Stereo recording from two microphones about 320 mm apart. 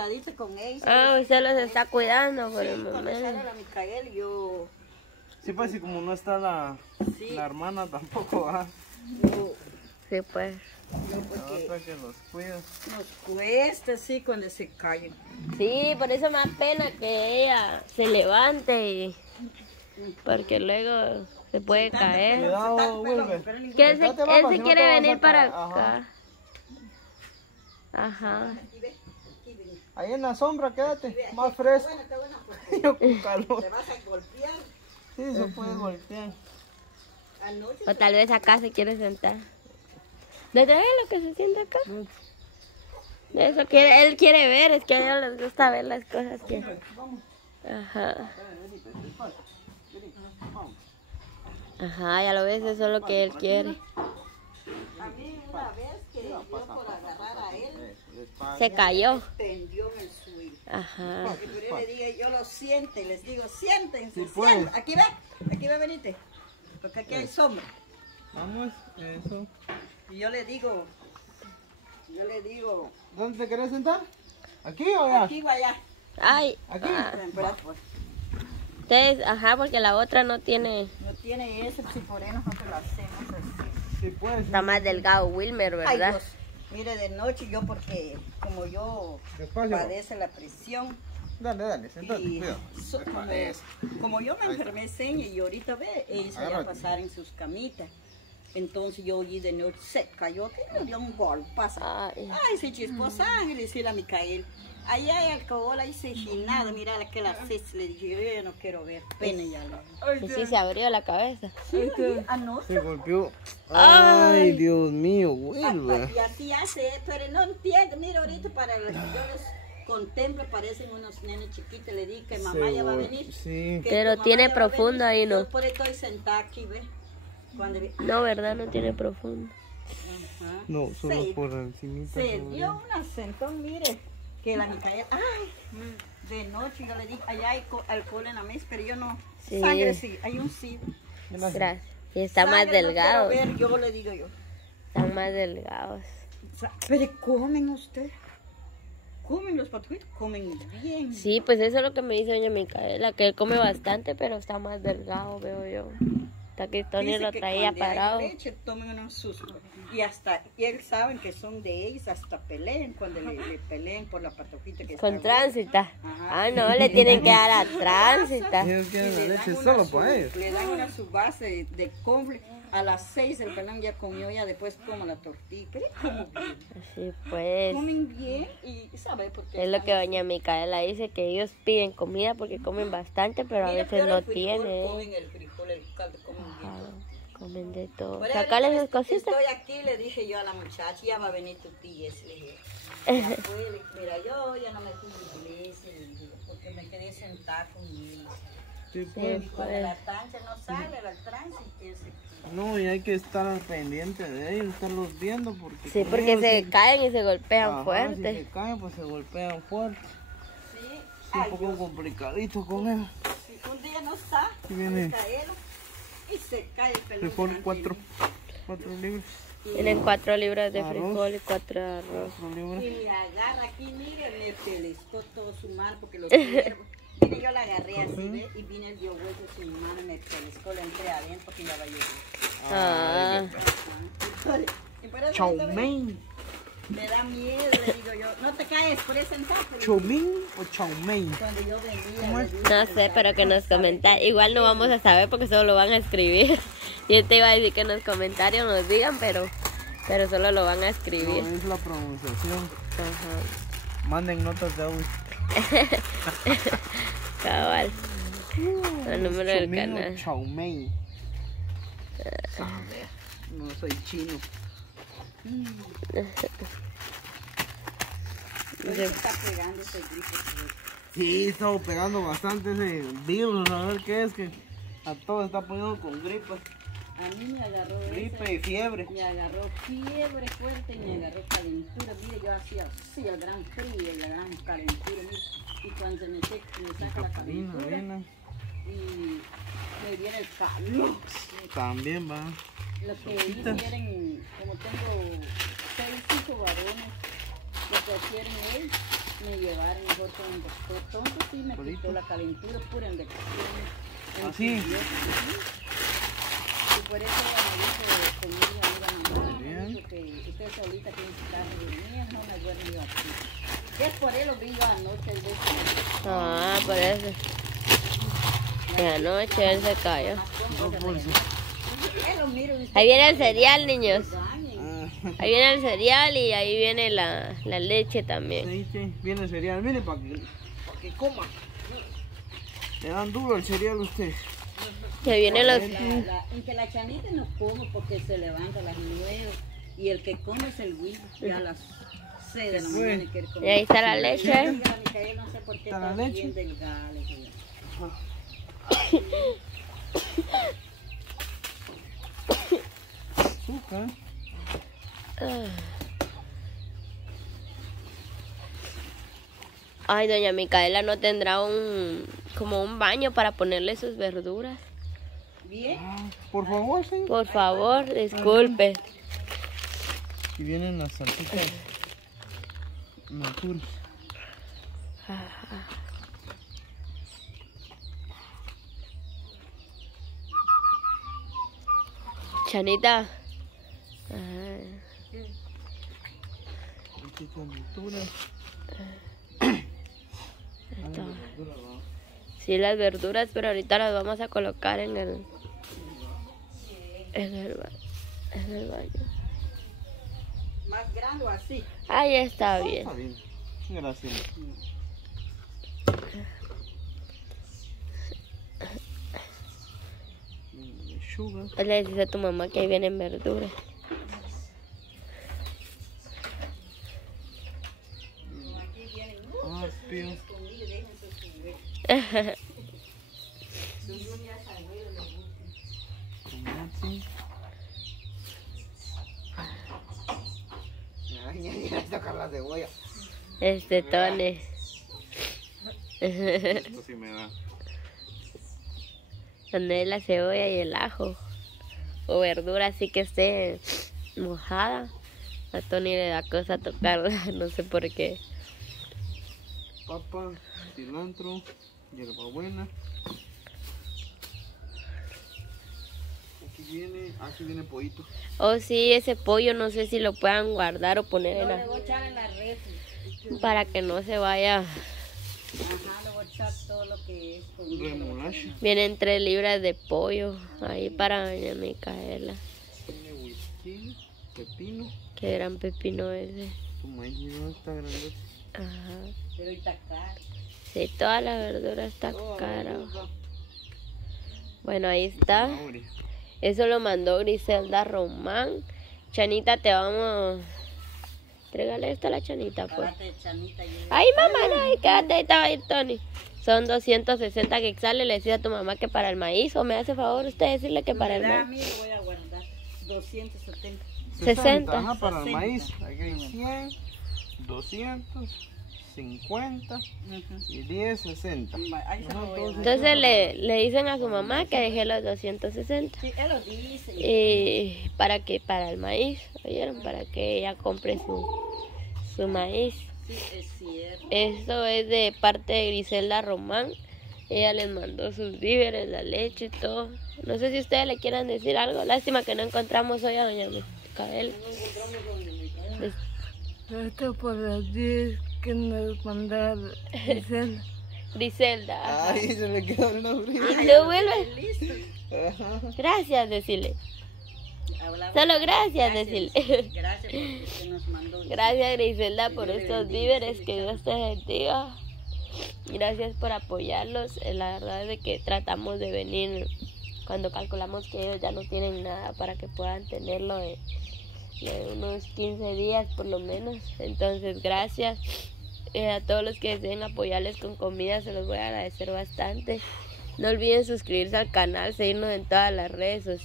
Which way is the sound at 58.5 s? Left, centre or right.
Centre.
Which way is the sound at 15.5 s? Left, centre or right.
Centre.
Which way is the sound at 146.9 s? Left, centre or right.
Left.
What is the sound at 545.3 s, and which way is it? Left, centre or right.
Speech, left.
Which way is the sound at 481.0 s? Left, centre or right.
Centre.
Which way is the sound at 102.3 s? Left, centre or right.
Left.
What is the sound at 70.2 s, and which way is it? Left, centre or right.
Speech, left.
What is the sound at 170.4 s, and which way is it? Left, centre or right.
Speech, left.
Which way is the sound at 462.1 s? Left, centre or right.
Right.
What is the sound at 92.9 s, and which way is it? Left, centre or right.
Speech, left.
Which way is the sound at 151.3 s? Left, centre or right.
Centre.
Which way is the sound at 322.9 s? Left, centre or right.
Centre.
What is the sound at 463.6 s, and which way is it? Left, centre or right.
Speech, centre.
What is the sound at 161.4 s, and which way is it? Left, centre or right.
Speech, left.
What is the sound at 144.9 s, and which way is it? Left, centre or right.
Speech, centre.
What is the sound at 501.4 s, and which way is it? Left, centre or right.
Speech, right.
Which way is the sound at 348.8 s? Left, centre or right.
Centre.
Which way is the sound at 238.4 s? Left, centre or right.
Right.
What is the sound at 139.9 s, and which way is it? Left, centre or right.
Speech, left.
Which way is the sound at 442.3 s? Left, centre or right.
Centre.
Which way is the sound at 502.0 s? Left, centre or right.
Right.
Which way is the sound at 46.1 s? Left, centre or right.
Centre.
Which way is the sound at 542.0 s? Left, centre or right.
Centre.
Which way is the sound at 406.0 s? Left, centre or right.
Centre.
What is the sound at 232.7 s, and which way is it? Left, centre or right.
Speech, centre.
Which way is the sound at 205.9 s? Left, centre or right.
Centre.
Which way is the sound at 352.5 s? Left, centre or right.
Centre.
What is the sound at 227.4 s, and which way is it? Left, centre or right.
Speech, right.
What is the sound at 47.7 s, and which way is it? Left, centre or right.
Speech, centre.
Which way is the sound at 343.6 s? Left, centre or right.
Centre.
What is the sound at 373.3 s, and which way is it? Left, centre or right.
Speech, centre.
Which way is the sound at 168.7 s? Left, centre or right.
Right.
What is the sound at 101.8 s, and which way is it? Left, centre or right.
Speech, centre.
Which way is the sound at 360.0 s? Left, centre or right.
Centre.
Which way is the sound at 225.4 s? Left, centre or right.
Right.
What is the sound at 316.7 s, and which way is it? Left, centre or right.
Speech, centre.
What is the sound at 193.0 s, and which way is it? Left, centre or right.
Speech, centre.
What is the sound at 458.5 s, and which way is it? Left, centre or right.
Speech, centre.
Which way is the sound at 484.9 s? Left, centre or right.
Centre.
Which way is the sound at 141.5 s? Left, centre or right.
Centre.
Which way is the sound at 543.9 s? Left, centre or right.
Centre.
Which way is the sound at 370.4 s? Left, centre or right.
Left.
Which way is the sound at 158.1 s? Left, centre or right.
Left.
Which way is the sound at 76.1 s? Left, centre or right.
Centre.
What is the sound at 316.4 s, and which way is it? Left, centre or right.
Speech, centre.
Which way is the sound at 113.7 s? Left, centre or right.
Left.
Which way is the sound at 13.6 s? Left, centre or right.
Left.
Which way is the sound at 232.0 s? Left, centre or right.
Left.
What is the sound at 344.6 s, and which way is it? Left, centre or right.
Speech, centre.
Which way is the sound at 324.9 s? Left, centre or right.
Centre.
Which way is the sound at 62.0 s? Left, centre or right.
Left.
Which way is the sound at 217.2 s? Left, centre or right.
Centre.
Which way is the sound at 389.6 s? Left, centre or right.
Centre.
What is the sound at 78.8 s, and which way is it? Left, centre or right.
A woman's voice, centre.